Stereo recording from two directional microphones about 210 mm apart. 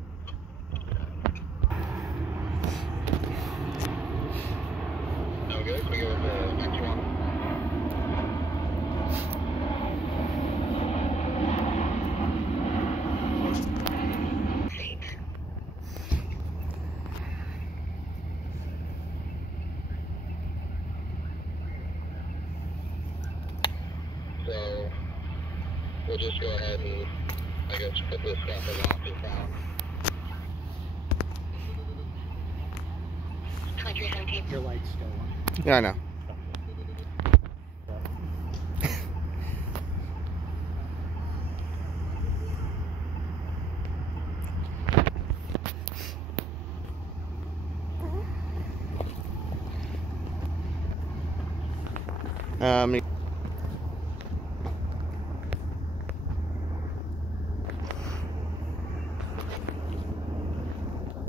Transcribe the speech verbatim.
Okay, we go to fifty-one. So we'll just go ahead and, I guess, put this stuff in office down. Your light's still on. Yeah, I know. Um.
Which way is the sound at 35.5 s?
10° left (ahead or behind).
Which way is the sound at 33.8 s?
10° left (ahead or behind).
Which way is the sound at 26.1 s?
25° left (ahead or behind).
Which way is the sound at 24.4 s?
20° left (ahead or behind).